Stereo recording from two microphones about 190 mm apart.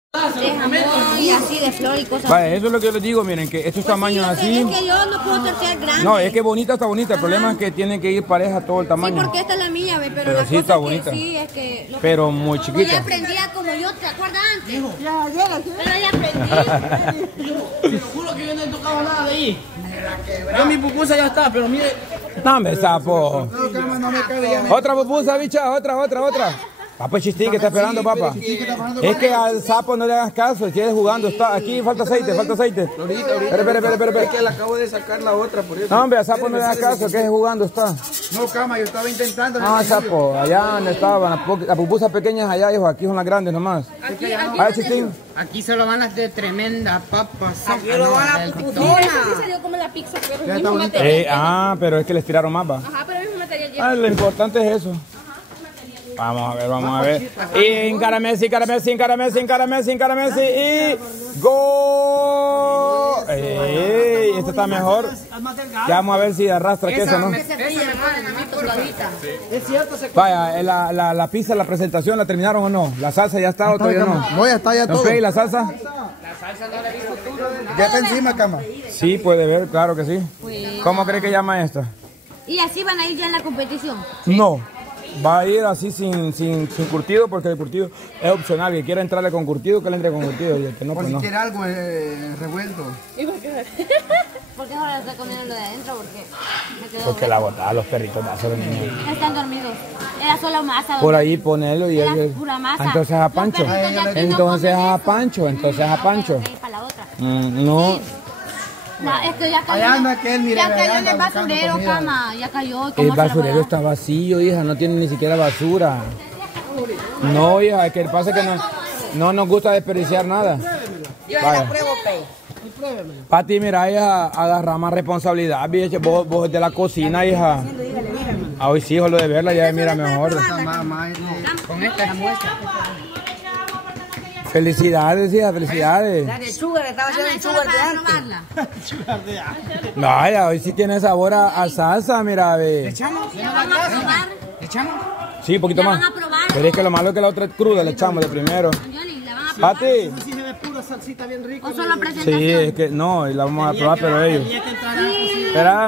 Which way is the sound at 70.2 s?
Centre (ahead or behind).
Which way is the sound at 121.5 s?
40° left (ahead or behind).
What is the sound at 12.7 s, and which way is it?
Speech, 30° left (ahead or behind).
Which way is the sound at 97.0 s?
20° right (ahead or behind).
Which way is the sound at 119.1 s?
25° right (ahead or behind).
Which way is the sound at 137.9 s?
60° left (ahead or behind).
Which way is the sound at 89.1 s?
10° right (ahead or behind).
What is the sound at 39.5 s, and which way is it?
A man's voice, 15° left (ahead or behind).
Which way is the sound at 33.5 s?
20° left (ahead or behind).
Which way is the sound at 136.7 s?
10° left (ahead or behind).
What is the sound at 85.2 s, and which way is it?
Speech, 15° right (ahead or behind).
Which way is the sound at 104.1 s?
10° right (ahead or behind).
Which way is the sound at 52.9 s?
45° right (ahead or behind).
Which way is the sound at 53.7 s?
10° left (ahead or behind).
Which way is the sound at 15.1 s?
15° right (ahead or behind).